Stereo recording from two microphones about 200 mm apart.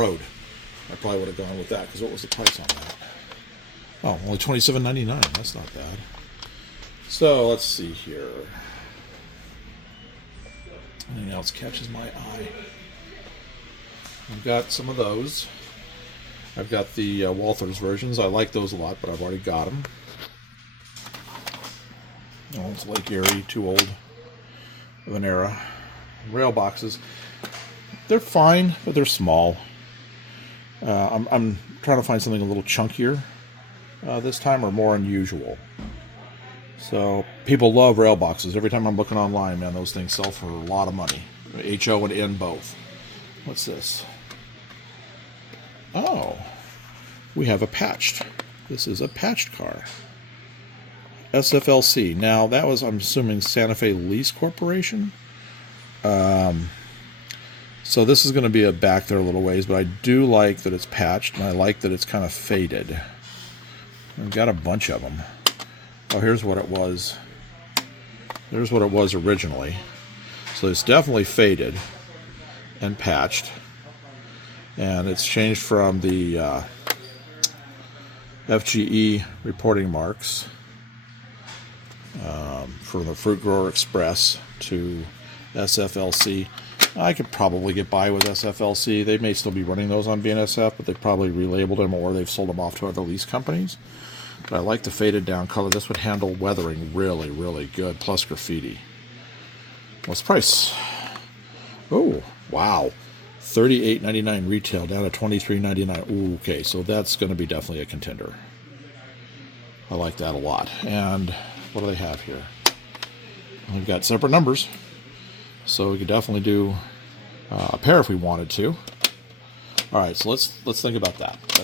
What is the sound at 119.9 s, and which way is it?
Speech, 30° left (ahead or behind).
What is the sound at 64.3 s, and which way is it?
Speech, 55° left (ahead or behind).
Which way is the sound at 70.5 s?
60° left (ahead or behind).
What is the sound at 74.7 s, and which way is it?
Speech, 55° left (ahead or behind).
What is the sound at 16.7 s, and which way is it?
Speech, 50° left (ahead or behind).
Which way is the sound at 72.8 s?
55° left (ahead or behind).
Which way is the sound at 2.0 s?
50° left (ahead or behind).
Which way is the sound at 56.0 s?
55° left (ahead or behind).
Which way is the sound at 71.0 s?
50° left (ahead or behind).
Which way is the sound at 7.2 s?
60° left (ahead or behind).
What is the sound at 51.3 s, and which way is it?
Speech, 50° left (ahead or behind).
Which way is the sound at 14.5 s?
50° left (ahead or behind).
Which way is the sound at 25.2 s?
45° left (ahead or behind).